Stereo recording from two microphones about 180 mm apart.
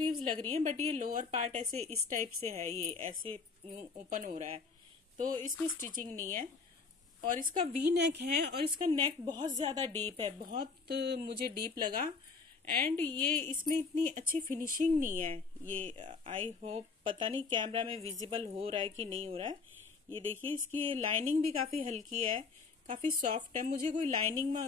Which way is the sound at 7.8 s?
70° right (ahead or behind).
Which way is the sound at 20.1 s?
10° left (ahead or behind).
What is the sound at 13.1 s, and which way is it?
Speech, 25° right (ahead or behind).